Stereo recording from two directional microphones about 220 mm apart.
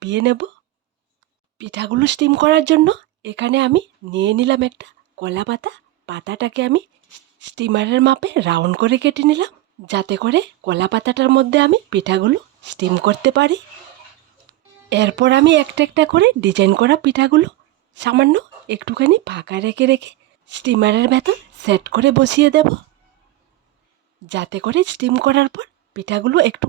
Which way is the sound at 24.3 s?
55° right (ahead or behind).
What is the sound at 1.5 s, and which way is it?
Speech, 55° right (ahead or behind).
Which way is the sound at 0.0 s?
55° right (ahead or behind).